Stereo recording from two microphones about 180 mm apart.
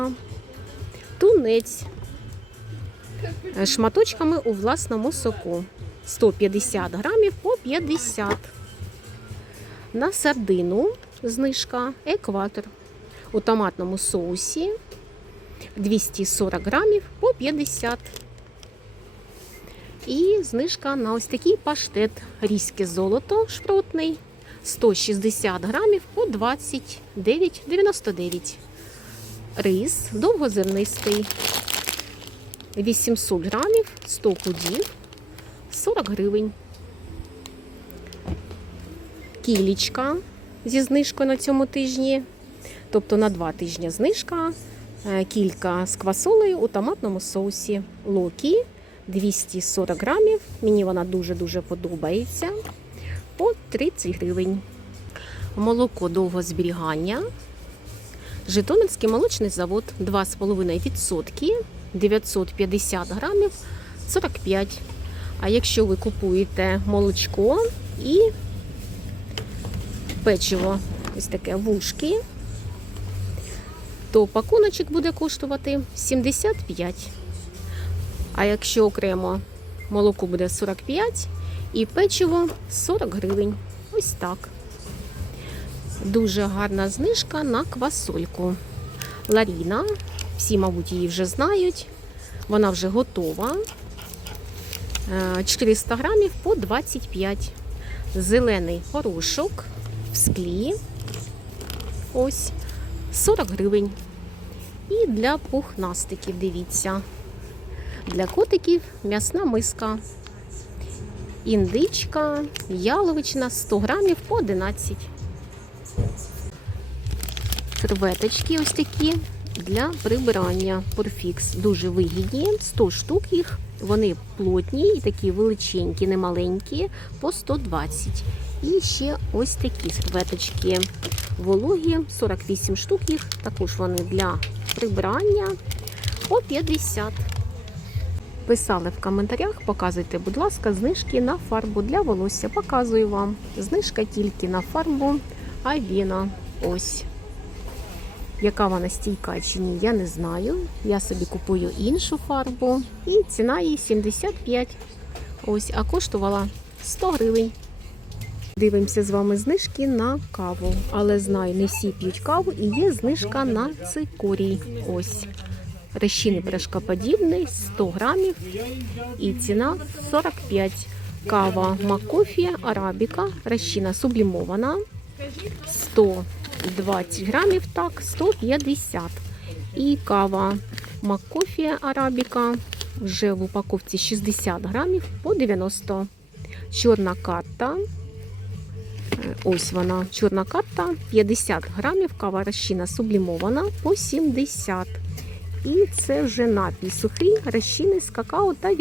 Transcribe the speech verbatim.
Тунець шматочками у власному соку. сто п'ятдесят грамів по п'ятдесят. На сардину знижка Екватор у томатному соусі двісті сорок грамів по п'ятдесят. І знижка на ось такий паштет різьке золото шпротний сто шістдесят грамів по двадцять дев'ять дев'яносто дев'ять. Рис довгозернистий вісімсот грамів, сто пудів, сорок гривень. Кілічка зі знижкою на цьому тижні, тобто на два тижні знижка, кілька з квасолею у томатному соусі. Локі двісті сорок грамів, мені вона дуже-дуже подобається, по тридцять гривень. Молоко довгого зберігання, Житомирський молочний завод, два з половиною відсотки, дев'ятсот п'ятдесят грамів, сорок п'ять. А якщо ви купуєте молочко і печиво, ось таке вушки, то пакуночок буде коштувати сімдесят п'ять. А якщо окремо молоко буде сорок п'ять і печиво сорок гривень. Ось так. Дуже гарна знижка на квасольку. Ларіна, всі, мабуть, її вже знають. Вона вже готова. чотириста грамів по двадцять п'ять. Зелений горошок в склі. Ось сорок гривень. І для пухнастиків, дивіться. Для котиків м'ясна миска. Індичка, яловичина, сто грамів по одинадцять. Серветочки ось такі для прибирання Порфікс. Дуже вигідні, сто штук їх. Вони плотні і такі величенькі, не маленькі, по сто двадцять. І ще ось такі серветочки вологі, сорок вісім штук їх. Також вони для прибирання по п'ятдесят. Писали в коментарях, показуйте, будь ласка, знижки на фарбу для волосся. Показую вам. Знижка тільки на фарбу Авена. Ось. Яка вона стійка чи ні, я не знаю. Я собі купую іншу фарбу. І ціна її сімдесят п'ять. Ось, а коштувала сто гривень. Дивимося з вами знижки на каву. Але знаю, не всі п'ють каву і є знижка на цикорій. Ось. Розчинний порошкоподібний, сто грамів і ціна сорок п'ять. Кава Макофі Арабіка, розчина сублімована, сто двадцять грамів, так, сто п'ятдесят. І кава Макофі Арабіка вже в упаковці шістдесят грамів по дев'яносто. Чорна карта, ось вона, чорна карта, п'ятдесят грамів, кава розчина сублімована по сімдесят. І це вже напій сухий, розчинний з какао та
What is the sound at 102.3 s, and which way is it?
Speech, 5° right (ahead or behind).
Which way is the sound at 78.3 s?
Centre (ahead or behind).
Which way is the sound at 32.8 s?
5° right (ahead or behind).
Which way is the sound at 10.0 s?
Centre (ahead or behind).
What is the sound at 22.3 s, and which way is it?
Speech, 5° left (ahead or behind).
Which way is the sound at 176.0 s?
Centre (ahead or behind).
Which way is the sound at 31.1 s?
25° left (ahead or behind).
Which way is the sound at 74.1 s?
Centre (ahead or behind).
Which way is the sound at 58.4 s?
5° right (ahead or behind).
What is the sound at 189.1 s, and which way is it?
Speech, centre (ahead or behind).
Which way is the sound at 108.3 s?
5° left (ahead or behind).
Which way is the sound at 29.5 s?
Centre (ahead or behind).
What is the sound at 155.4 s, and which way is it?
Speech, centre (ahead or behind).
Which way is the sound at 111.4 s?
5° left (ahead or behind).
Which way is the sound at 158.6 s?
15° left (ahead or behind).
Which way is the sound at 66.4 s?
5° left (ahead or behind).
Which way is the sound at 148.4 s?
10° left (ahead or behind).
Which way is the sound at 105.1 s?
5° left (ahead or behind).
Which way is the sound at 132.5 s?
10° left (ahead or behind).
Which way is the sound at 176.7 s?
Centre (ahead or behind).